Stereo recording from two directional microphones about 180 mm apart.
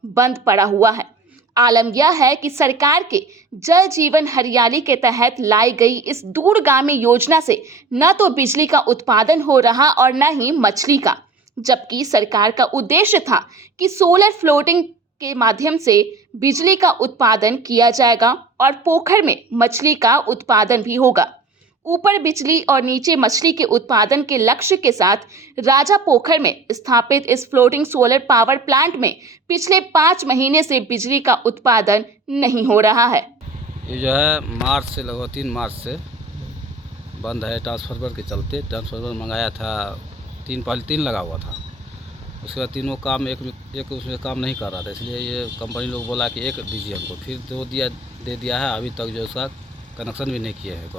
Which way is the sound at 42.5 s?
Centre (ahead or behind).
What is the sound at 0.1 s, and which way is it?
A woman's voice, 15° right (ahead or behind).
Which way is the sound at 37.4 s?
Centre (ahead or behind).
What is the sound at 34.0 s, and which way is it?
Speech, 5° right (ahead or behind).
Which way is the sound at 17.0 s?
20° right (ahead or behind).